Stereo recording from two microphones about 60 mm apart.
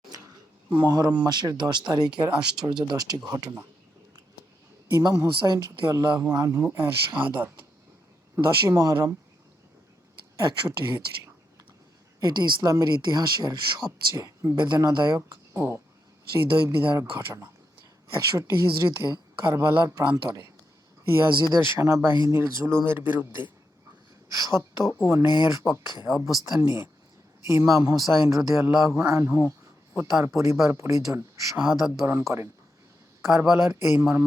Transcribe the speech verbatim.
মুহররম মাসের দশ তারিখের আশ্চর্য দশটি ঘটনা। ইমাম হুসাইন রাদিয়াল্লাহু আনহু এর শাহাদাত দশই মুহররম একষট্টি হিজরি। এটি ইসলামের ইতিহাসের সবচেয়ে বেদনাদায়ক ও হৃদয় বিদারক ঘটনা। একষট্টি হিজরিতে কারবালার প্রান্তরে ইয়াজিদের সেনাবাহিনীর জুলুমের বিরুদ্ধে সত্য ও ন্যায়ের পক্ষে অবস্থান নিয়ে ইমাম হুসাইন রাদিয়াল্লাহু আনহু ও তার পরিবার পরিজন শাহাদাত বরণ করেন। কারবালার এই মর্মা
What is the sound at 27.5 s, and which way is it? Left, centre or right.
Speech, right.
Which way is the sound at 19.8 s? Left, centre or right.
Right.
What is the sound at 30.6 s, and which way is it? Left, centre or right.
Speech, right.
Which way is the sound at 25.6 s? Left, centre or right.
Right.